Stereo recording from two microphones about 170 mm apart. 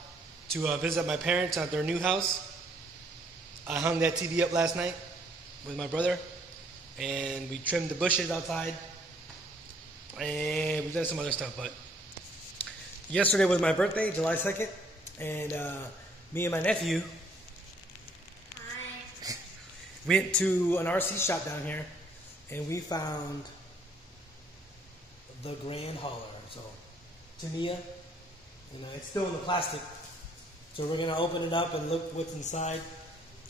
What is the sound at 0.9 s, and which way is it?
A man's voice, 5° right (ahead or behind).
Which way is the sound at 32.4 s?
45° left (ahead or behind).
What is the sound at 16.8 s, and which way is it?
Speech, centre (ahead or behind).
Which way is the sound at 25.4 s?
35° left (ahead or behind).